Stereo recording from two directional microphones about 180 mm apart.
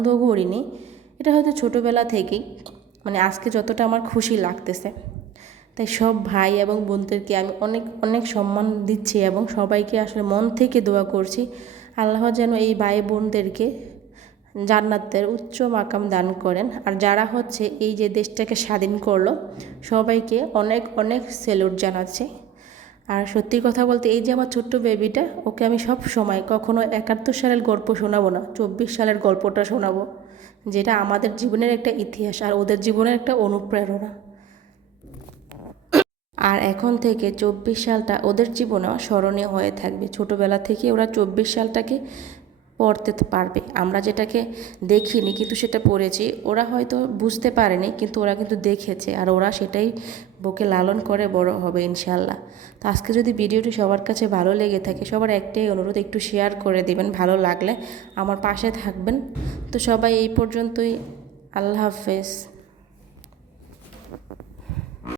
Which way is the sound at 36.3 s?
45° right (ahead or behind).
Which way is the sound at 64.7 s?
5° left (ahead or behind).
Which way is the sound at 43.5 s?
45° right (ahead or behind).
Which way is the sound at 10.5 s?
40° right (ahead or behind).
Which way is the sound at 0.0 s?
35° right (ahead or behind).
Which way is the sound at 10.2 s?
20° right (ahead or behind).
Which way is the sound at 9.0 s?
40° right (ahead or behind).